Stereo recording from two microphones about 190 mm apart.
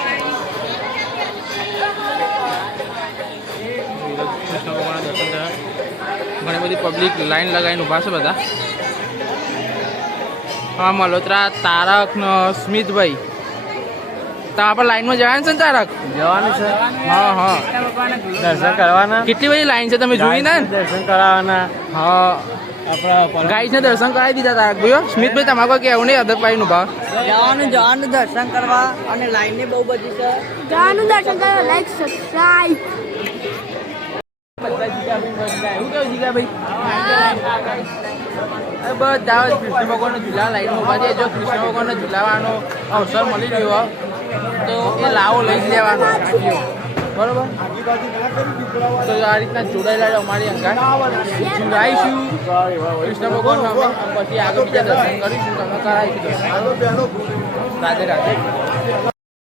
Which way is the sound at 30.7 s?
10° right (ahead or behind).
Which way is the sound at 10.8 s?
Centre (ahead or behind).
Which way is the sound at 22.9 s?
35° left (ahead or behind).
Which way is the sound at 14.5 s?
5° left (ahead or behind).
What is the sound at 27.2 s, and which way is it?
Speech, 30° right (ahead or behind).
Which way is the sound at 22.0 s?
15° left (ahead or behind).